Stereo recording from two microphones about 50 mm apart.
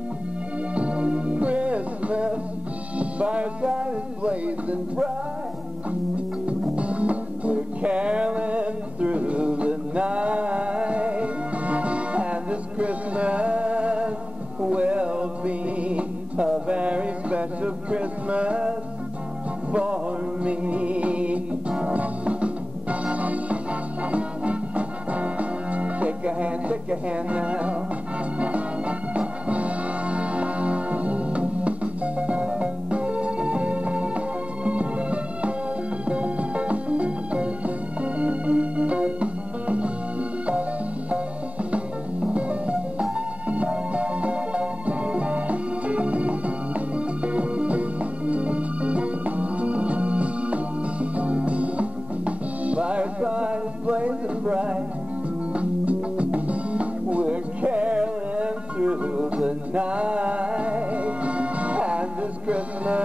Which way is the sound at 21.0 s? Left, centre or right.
Right.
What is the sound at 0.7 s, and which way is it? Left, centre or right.
Music, right.